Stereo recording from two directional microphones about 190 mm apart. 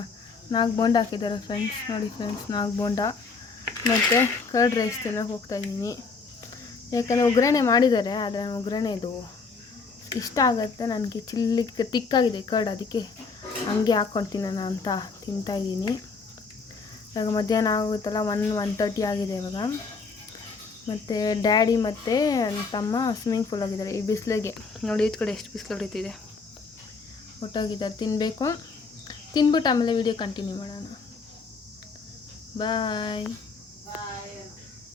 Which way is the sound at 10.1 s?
20° left (ahead or behind).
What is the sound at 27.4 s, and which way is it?
Speech, 25° left (ahead or behind).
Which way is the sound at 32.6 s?
25° left (ahead or behind).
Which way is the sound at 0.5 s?
25° left (ahead or behind).